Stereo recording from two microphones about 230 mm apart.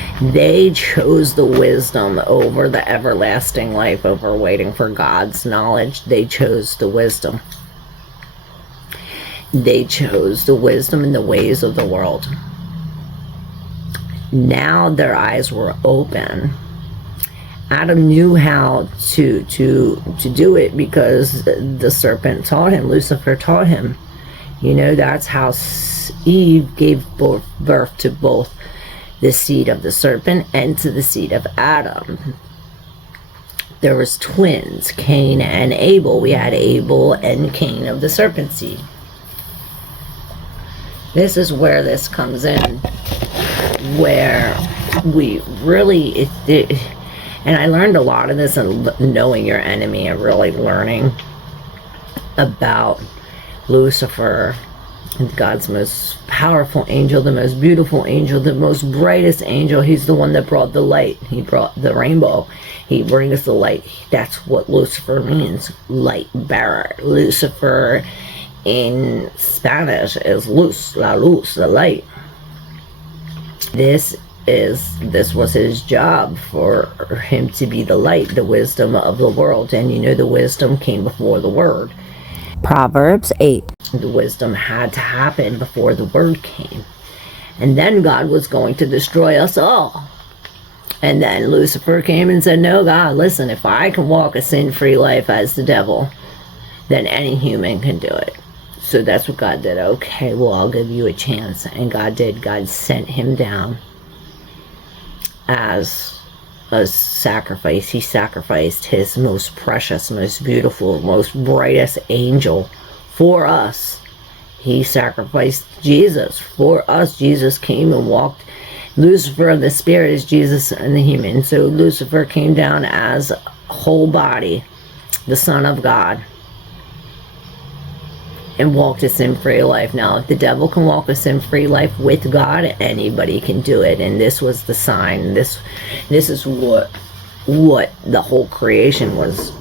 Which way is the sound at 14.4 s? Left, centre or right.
Right.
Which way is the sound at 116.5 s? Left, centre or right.
Right.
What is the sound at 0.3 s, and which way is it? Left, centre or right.
Speech, right.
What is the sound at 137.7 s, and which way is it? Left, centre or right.
Speech, right.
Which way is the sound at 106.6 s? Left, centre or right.
Right.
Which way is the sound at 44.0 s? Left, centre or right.
Right.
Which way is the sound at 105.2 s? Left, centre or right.
Right.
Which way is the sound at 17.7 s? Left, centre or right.
Right.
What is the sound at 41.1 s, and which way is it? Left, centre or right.
Speech, right.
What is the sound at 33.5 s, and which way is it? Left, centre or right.
Speech, right.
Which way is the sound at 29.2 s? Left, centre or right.
Right.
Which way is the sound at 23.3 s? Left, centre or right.
Right.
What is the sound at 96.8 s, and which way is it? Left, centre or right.
Speech, right.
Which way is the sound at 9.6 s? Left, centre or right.
Right.